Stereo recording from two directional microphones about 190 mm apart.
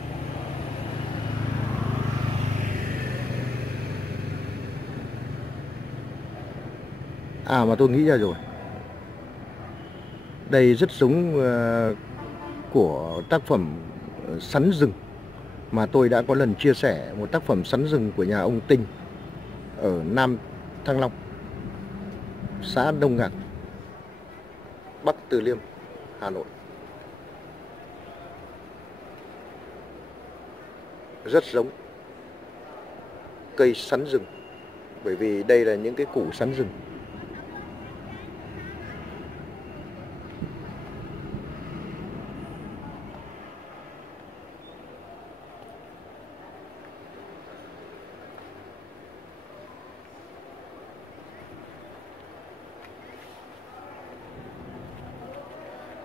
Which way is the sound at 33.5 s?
Centre (ahead or behind).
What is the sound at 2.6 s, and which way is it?
Vehicle, 45° right (ahead or behind).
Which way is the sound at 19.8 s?
Centre (ahead or behind).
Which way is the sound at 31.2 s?
Centre (ahead or behind).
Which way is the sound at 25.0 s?
Centre (ahead or behind).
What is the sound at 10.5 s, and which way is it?
Speech, centre (ahead or behind).